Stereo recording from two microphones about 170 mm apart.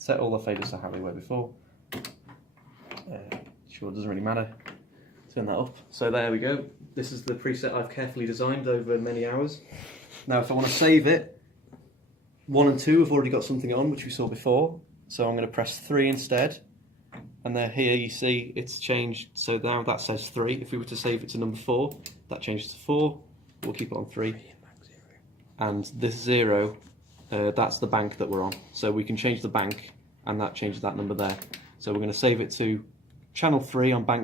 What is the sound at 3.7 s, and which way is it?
Speech, 65° right (ahead or behind).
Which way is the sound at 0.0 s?
65° right (ahead or behind).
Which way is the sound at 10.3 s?
55° right (ahead or behind).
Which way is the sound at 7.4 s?
65° left (ahead or behind).